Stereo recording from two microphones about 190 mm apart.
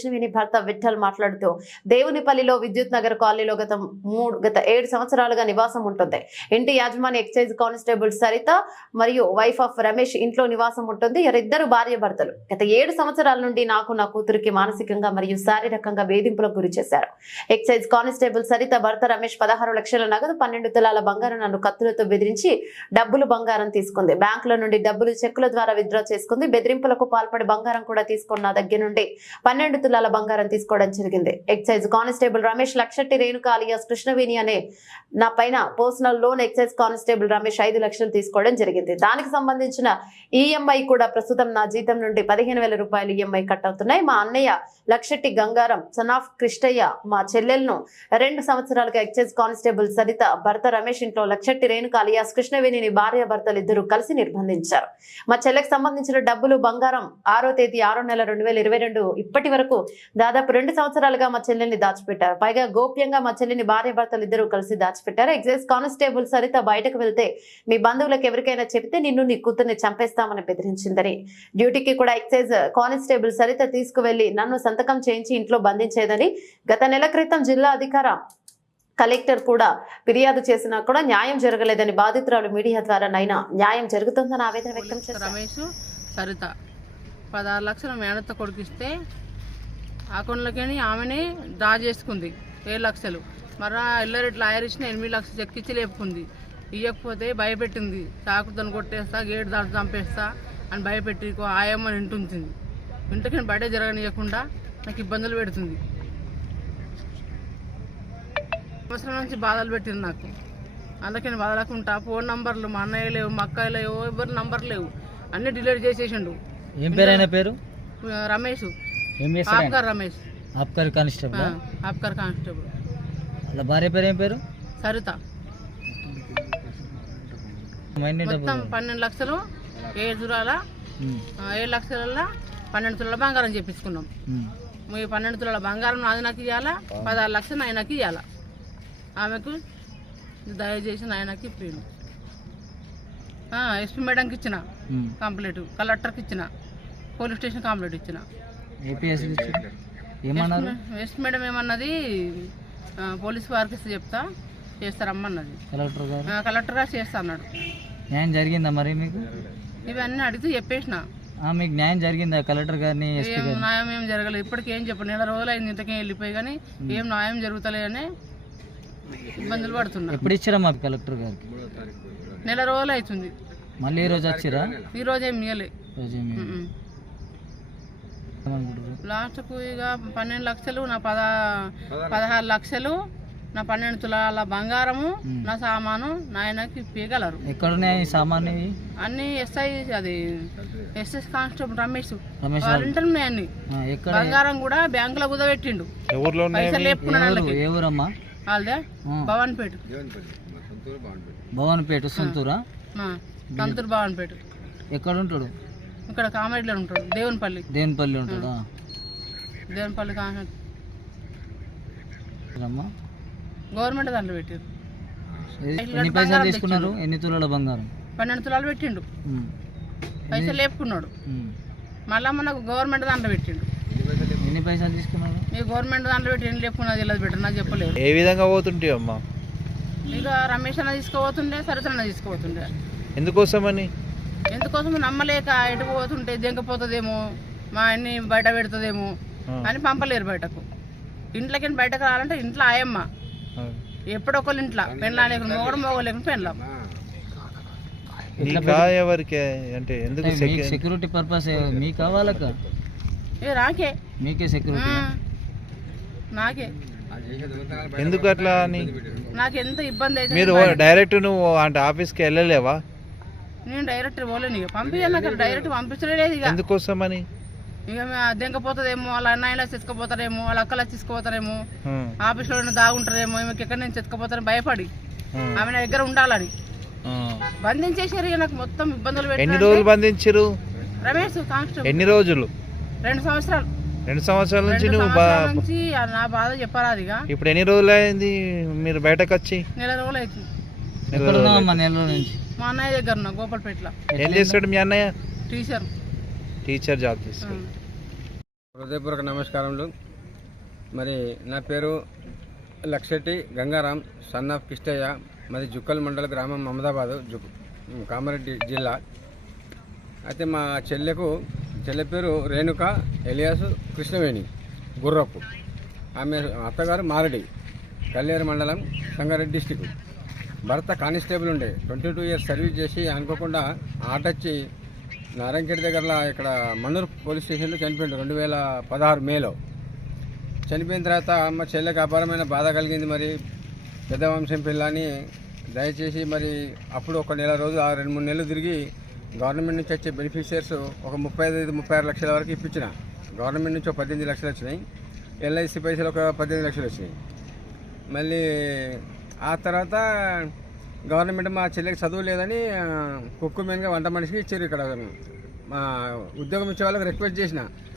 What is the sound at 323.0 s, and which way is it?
Speech, 35° right (ahead or behind).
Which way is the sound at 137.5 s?
25° right (ahead or behind).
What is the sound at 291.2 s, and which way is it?
Speech, 65° right (ahead or behind).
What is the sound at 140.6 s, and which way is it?
Speech, 25° right (ahead or behind).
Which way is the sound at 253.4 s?
5° left (ahead or behind).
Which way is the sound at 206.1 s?
Centre (ahead or behind).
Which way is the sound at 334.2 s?
30° right (ahead or behind).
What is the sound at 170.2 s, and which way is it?
Speech, 60° right (ahead or behind).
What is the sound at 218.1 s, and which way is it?
Speech, 5° right (ahead or behind).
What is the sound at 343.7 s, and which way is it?
Speech, 25° right (ahead or behind).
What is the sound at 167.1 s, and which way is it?
Speech, centre (ahead or behind).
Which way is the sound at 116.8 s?
90° right.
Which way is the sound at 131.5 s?
5° left (ahead or behind).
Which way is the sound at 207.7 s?
60° right (ahead or behind).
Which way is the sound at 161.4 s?
60° right (ahead or behind).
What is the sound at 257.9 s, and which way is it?
Speech, 5° right (ahead or behind).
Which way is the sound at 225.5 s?
Centre (ahead or behind).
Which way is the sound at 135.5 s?
Centre (ahead or behind).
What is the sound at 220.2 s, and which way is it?
Speech, centre (ahead or behind).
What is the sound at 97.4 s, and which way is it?
Speech, 20° right (ahead or behind).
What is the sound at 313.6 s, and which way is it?
Speech, 30° right (ahead or behind).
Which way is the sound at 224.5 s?
60° right (ahead or behind).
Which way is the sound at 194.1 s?
5° right (ahead or behind).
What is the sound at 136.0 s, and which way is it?
Speech, 25° right (ahead or behind).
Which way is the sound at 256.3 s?
Centre (ahead or behind).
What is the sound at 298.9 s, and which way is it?
A man's voice, 35° right (ahead or behind).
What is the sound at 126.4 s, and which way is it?
Cricket, 5° right (ahead or behind).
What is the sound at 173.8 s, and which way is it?
Speech, 55° right (ahead or behind).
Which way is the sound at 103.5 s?
20° right (ahead or behind).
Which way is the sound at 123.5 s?
90° right.